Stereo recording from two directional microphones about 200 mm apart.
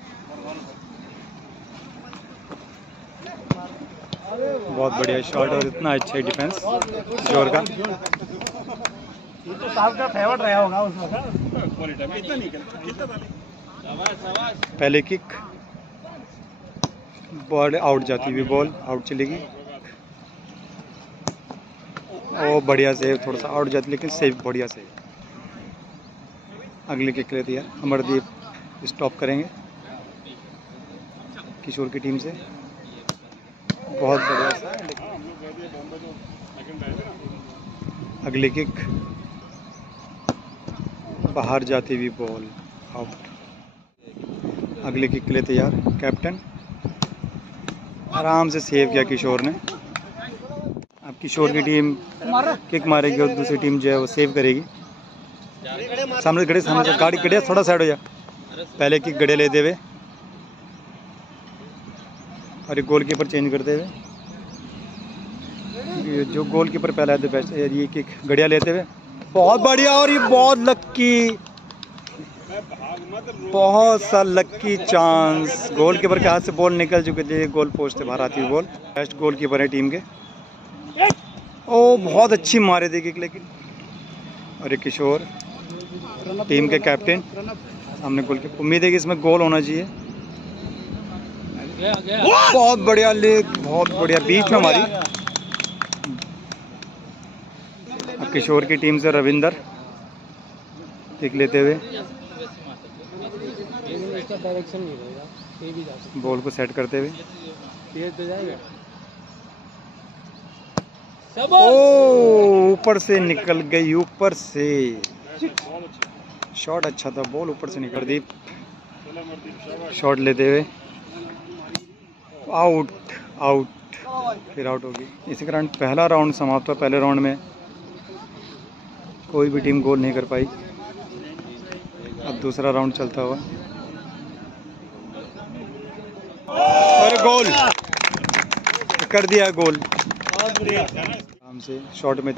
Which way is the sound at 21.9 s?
10° right (ahead or behind).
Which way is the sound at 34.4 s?
45° left (ahead or behind).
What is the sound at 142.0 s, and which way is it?
Speech, 5° left (ahead or behind).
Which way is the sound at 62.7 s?
5° left (ahead or behind).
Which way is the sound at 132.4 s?
5° left (ahead or behind).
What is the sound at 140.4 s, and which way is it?
Speech, 35° left (ahead or behind).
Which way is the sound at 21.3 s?
15° left (ahead or behind).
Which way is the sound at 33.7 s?
5° right (ahead or behind).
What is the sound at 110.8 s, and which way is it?
Basketball bounce, 20° left (ahead or behind).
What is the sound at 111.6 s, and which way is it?
A man's voice, 10° left (ahead or behind).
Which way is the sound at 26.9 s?
5° left (ahead or behind).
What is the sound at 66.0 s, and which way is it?
Speech, 10° left (ahead or behind).